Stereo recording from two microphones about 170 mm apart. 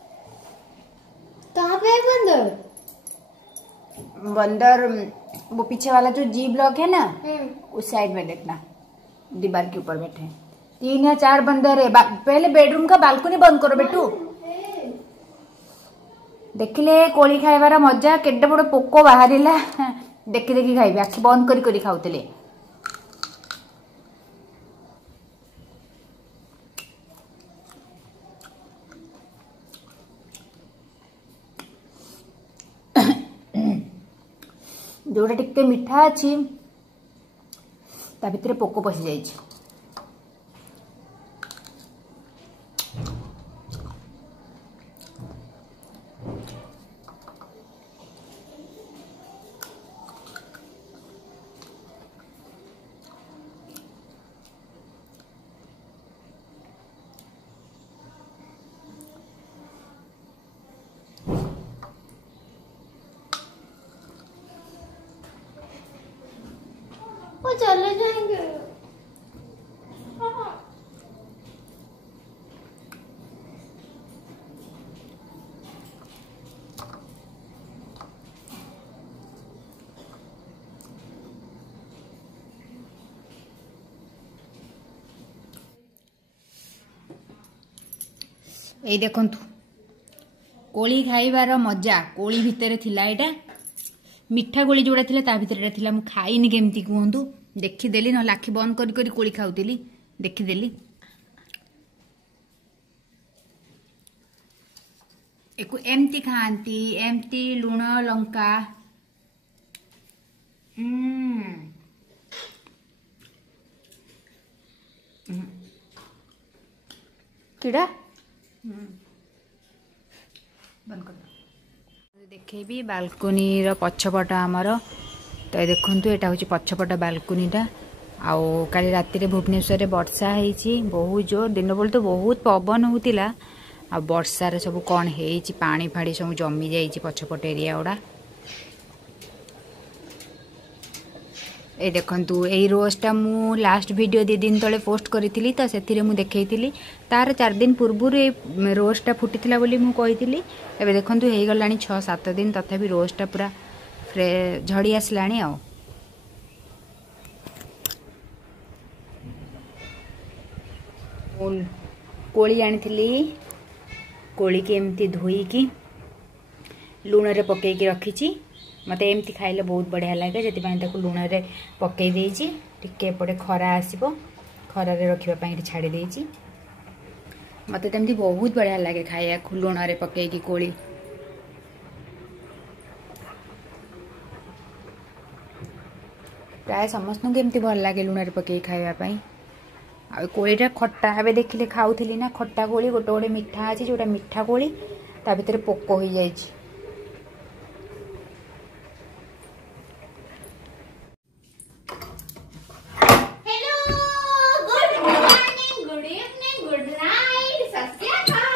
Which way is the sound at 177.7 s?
20° right (ahead or behind).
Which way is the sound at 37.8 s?
10° right (ahead or behind).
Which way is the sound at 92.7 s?
30° right (ahead or behind).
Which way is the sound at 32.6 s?
Centre (ahead or behind).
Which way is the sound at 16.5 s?
10° right (ahead or behind).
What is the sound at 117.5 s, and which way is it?
Speech, 15° right (ahead or behind).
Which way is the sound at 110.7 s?
5° right (ahead or behind).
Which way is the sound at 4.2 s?
5° right (ahead or behind).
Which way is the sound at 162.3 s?
15° right (ahead or behind).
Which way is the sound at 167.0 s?
10° right (ahead or behind).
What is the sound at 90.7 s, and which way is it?
A woman's voice, 30° right (ahead or behind).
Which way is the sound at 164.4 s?
15° right (ahead or behind).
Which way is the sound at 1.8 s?
45° left (ahead or behind).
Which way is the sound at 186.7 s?
15° right (ahead or behind).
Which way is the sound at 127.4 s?
15° left (ahead or behind).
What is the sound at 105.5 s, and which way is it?
A woman's voice, 65° right (ahead or behind).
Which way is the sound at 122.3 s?
Centre (ahead or behind).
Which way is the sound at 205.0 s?
25° left (ahead or behind).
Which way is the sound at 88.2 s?
20° right (ahead or behind).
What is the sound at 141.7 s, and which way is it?
Speech, centre (ahead or behind).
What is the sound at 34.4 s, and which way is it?
Speech, 10° right (ahead or behind).